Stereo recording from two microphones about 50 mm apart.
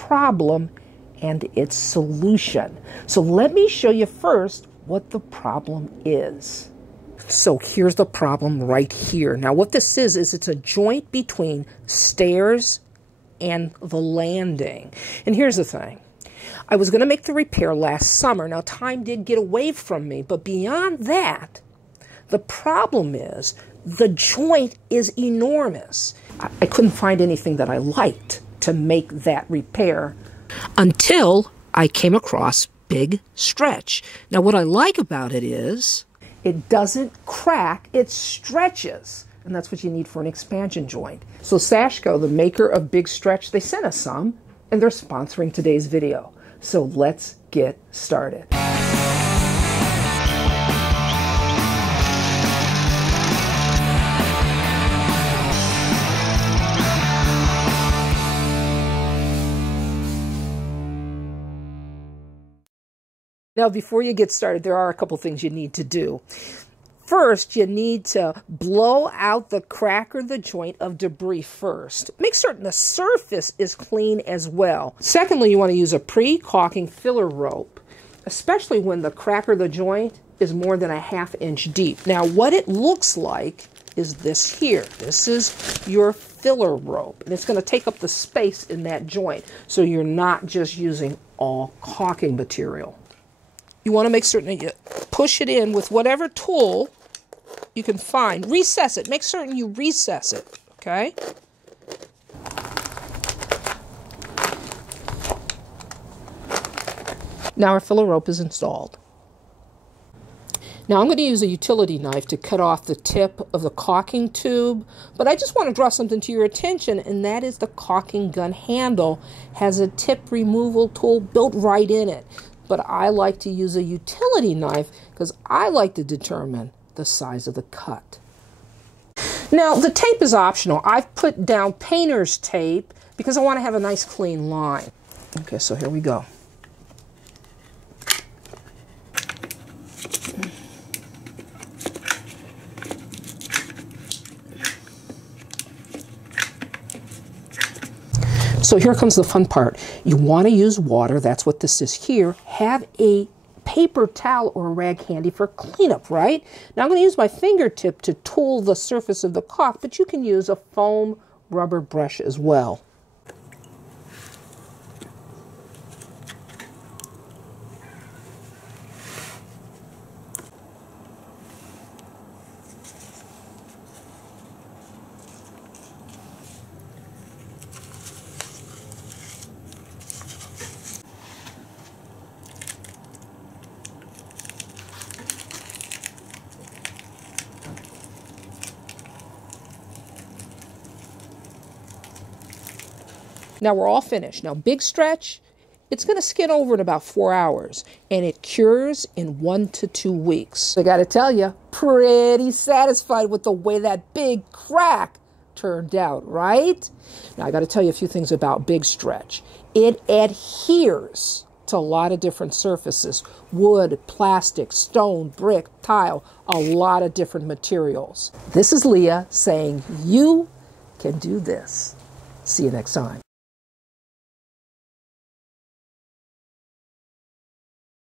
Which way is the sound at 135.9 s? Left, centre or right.
Centre.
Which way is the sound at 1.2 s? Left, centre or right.
Left.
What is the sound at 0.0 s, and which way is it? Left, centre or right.
A woman's voice, left.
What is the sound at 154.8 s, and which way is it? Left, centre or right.
A woman's voice, centre.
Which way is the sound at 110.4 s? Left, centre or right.
Right.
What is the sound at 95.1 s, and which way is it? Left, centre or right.
Speech, left.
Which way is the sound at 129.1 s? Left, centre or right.
Right.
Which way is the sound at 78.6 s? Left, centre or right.
Left.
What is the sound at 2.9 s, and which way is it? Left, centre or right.
A woman's voice, left.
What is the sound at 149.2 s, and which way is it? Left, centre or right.
Speech, centre.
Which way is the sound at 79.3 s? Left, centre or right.
Centre.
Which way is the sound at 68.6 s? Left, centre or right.
Left.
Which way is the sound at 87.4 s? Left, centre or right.
Left.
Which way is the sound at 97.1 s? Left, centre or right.
Centre.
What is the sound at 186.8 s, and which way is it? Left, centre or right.
Crushing, centre.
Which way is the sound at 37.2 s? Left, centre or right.
Centre.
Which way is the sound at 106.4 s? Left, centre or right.
Left.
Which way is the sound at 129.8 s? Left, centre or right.
Right.